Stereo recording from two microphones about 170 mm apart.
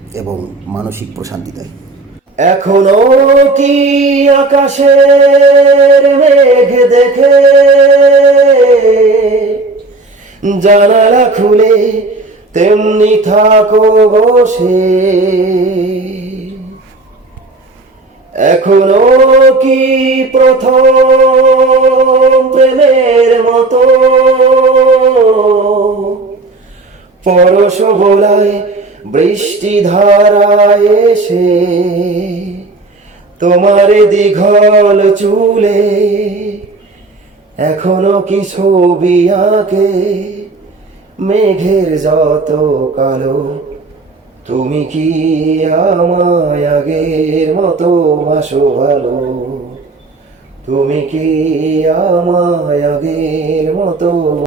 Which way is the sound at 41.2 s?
45° right (ahead or behind).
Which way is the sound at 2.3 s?
45° right (ahead or behind).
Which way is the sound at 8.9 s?
40° right (ahead or behind).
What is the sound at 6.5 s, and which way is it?
Mantra, 45° right (ahead or behind).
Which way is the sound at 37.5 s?
45° right (ahead or behind).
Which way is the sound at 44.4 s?
45° right (ahead or behind).